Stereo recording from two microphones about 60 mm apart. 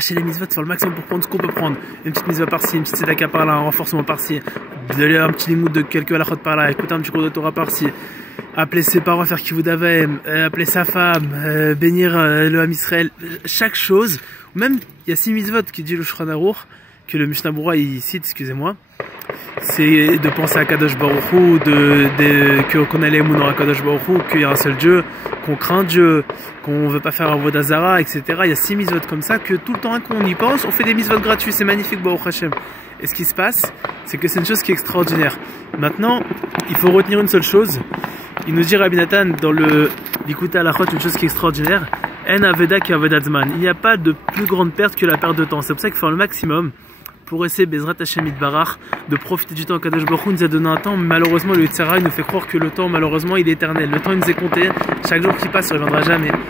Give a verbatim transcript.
Chez les mitzvot, faire le maximum pour prendre ce qu'on peut prendre. Une petite mitzvah par-ci, une petite tzedaka par-là, un renforcement par-ci, un petit limoud de quelques halachot par-là, écouter un petit cours de Torah par-ci, appeler ses parents à faire kivud avem, euh, appeler sa femme, euh, bénir euh, le Ham Israël, chaque chose. Même, il y a six mitzvot qui dit le Shulchan Aruch, que le Mishnah Berurah il cite, excusez-moi. C'est de penser à Kadosh Baruch Hu, de, de, que, qu'on a les mounons à Kadosh Baruch Hu, qu'il y a un seul Dieu, qu'on craint Dieu, qu'on veut pas faire avodah zara, et cetera. Il y a six mitzvot comme ça que tout le temps qu'on y pense, on fait des mitzvot gratuits, c'est magnifique, Baruch Hashem. Et ce qui se passe, c'est que c'est une chose qui est extraordinaire. Maintenant, il faut retenir une seule chose. Il nous dit Rabbi Nathan dans le Likutei Halachot une chose qui est extraordinaire. En aveda ki avedat zman. Il n'y a pas de plus grande perte que la perte de temps. C'est pour ça qu'il faut faire le maximum pour essayer Bezrat Hashem Yitbarach de profiter du temps. Kadosh Baruch Hu nous a donné un temps, mais malheureusement le Yetzer Hara nous fait croire que le temps malheureusement il est éternel. Le temps il nous est compté, chaque jour qui passe ne reviendra jamais.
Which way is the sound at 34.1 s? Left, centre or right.
Left.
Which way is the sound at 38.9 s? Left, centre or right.
Left.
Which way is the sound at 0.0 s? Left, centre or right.
Left.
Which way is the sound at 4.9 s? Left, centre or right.
Left.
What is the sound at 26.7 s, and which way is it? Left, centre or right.
Speech, left.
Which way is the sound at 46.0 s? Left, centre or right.
Left.